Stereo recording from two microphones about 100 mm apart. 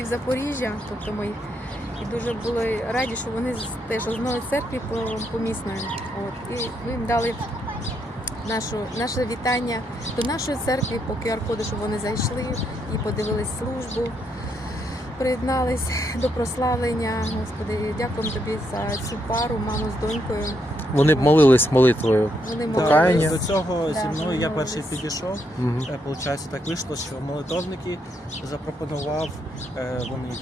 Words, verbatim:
Запоріжжя, тобто мої, і дуже були раді, що вони теж з одної церкви помісної. От, і ми їм дали нашу, наше вітання до нашої церкви по ку ар коду, щоб вони зайшли і подивились службу, приєднались до прославлення. Господи, дякуємо тобі за цю пару, маму з донькою. Вони б молились молитвою покаяння. До цього да, зі мною я перший підійшов. Угу. Получається, так вийшло, що молитовники запропонував, вони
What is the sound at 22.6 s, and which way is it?
Speech, 40° left (ahead or behind).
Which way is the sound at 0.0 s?
25° left (ahead or behind).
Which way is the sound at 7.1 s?
25° left (ahead or behind).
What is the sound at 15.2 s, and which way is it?
Speech, 35° left (ahead or behind).